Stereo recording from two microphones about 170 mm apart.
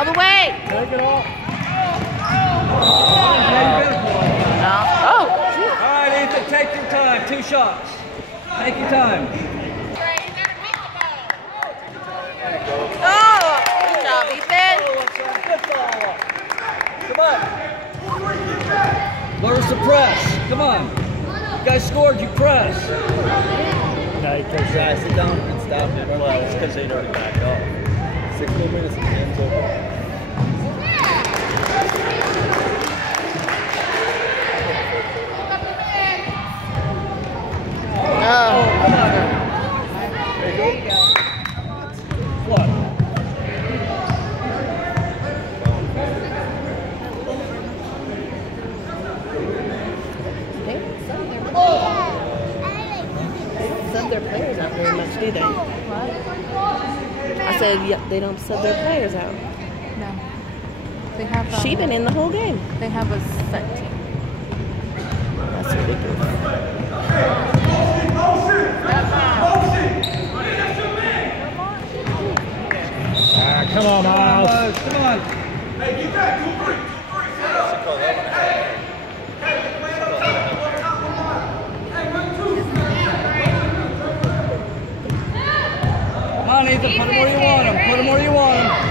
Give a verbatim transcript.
All the way. Take it off. No. Oh. All right, Ethan, take your time. Two shots. Take your time. Oh, good job, Ethan. Good follow-up. Come on. Where's the press? Come on. You guys scored, you press. No, you can't guys sit down and stop it. Well, it's because they'd already backed off. sixteen minutes and the game's over. Oh, come on. There you go. What? Sub their players out very much, do they? What? I said yeah, they don't sub their players out. No. They have. Um, She's been in the whole game. They have a set team. That's ridiculous. Ah, come on, Miles. Come on. Hey, get back. Two, three. Two, three. Set up. Come on, Ethan. Put them where you want them. Put them where you want them.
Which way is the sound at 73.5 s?
50° left (ahead or behind).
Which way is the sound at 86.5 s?
50° left (ahead or behind).